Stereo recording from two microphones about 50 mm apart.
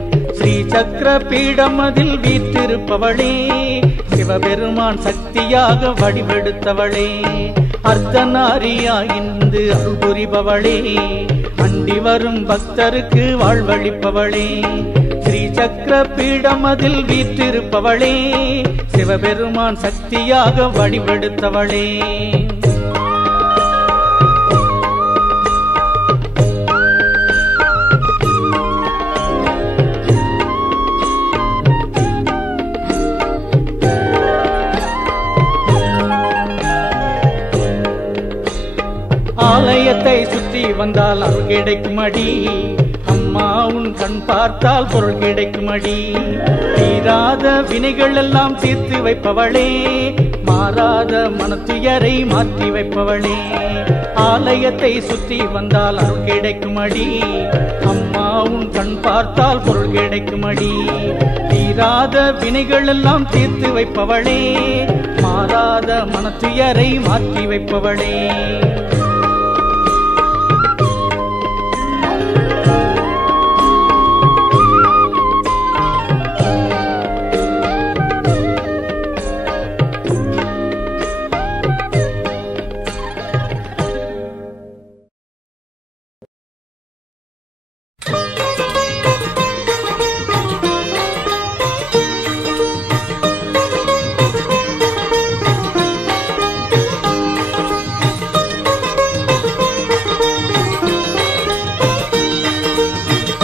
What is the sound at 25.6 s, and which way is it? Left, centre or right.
Music, right.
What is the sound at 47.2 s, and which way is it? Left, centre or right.
Music, right.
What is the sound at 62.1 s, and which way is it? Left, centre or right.
Music, right.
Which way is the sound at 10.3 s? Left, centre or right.
Right.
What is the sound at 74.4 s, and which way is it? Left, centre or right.
Music, right.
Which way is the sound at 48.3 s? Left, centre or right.
Right.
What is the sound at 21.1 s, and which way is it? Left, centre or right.
Music, right.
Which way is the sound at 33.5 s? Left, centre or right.
Right.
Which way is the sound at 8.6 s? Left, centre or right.
Right.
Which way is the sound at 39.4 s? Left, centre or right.
Right.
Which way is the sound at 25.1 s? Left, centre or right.
Right.